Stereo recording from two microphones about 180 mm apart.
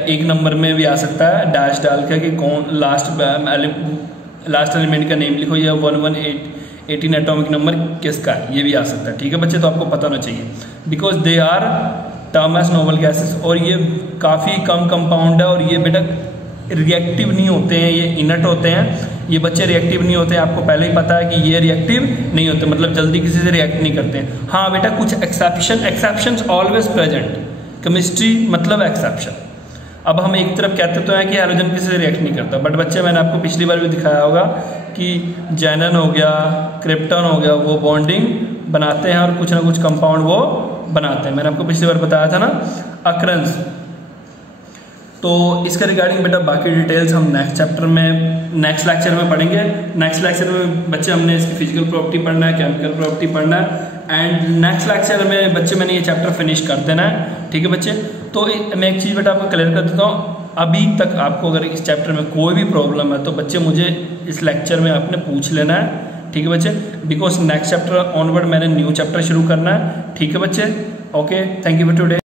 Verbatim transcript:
एक नंबर में भी आ सकता है डैश डाल के कि कौन लास्ट लास्ट एलिमेंट का नेम लिखो, या one one eight eighteen atomic number किसका है, ये भी आ सकता है। ठीक है बच्चे, तो आपको पता होना चाहिए because they are term as noble gases, और ये काफ़ी कम कंपाउंड है और ये बेटा रिएक्टिव नहीं होते हैं, ये इनर्ट होते हैं। ये बच्चे रिएक्टिव नहीं होते हैं, आपको पहले ही पता है कि ये रिएक्टिव नहीं होते, मतलब जल्दी किसी से रिएक्ट नहीं करते हैं। हाँ बेटा कुछ exception exceptions always present, chemistry मतलब एक्सेप्शन। अब हम एक तरफ कहते तो हैं कि हैलोजन किसी से रिएक्ट नहीं करता, बट बच्चे मैंने आपको पिछली बार भी दिखाया होगा कि जैनन हो गया, क्रिप्टन हो गया, वो बॉन्डिंग बनाते हैं और कुछ ना कुछ कंपाउंड वो बनाते हैं। मैंने आपको पिछली बार बताया था ना अक्रंस। तो इसके रिगार्डिंग बेटा बाकी डिटेल्स हम नेक्स्ट चैप्टर में नेक्स्ट लेक्चर में पढ़ेंगे। नेक्स्ट लेक्चर में बच्चे हमने इसकी फिजिकल प्रॉपर्टी पढ़ना है, केमिकल प्रॉपर्टी पढ़ना है, एंड नेक्स्ट लेक्चर में बच्चे मैंने ये चैप्टर फिनिश कर देना है। ठीक है बच्चे, तो मैं एक चीज़ बेटा आपको क्लियर कर देता हूँ, अभी तक आपको अगर इस चैप्टर में कोई भी प्रॉब्लम है तो बच्चे मुझे इस लेक्चर में आपने पूछ लेना है। ठीक है बच्चे, बिकॉज नेक्स्ट चैप्टर ऑनवर्ड मैंने न्यू चैप्टर शुरू करना है। ठीक है बच्चे, okay, thank you for today.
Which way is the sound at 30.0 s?
10° left (ahead or behind).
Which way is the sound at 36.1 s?
10° left (ahead or behind).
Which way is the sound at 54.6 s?
10° left (ahead or behind).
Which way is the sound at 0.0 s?
10° left (ahead or behind).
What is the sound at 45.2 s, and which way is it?
A man's voice, 20° left (ahead or behind).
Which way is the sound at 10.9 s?
5° left (ahead or behind).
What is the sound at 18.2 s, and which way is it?
A man's voice, 10° left (ahead or behind).